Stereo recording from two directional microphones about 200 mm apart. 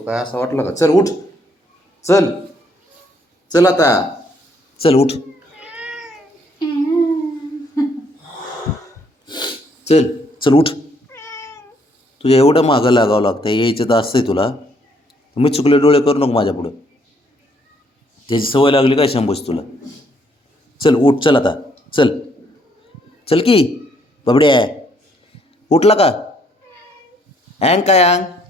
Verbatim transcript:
काय असं वाटलं का? चल उठ, चल चल आता, चल उठ, चल चल उठ. तुझ्या एवढं मागं लागावं लागतं, यायचं तर असतंय तुला. मी चुकले डोळे करू नको माझ्या पुढं, त्याची सवय लागली काय शंभूच तुला. चल उठ, चल आता, चल चल की बबड्या, उठला का? अँग काय अंग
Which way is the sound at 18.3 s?
25° left (ahead or behind).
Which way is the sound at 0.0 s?
5° right (ahead or behind).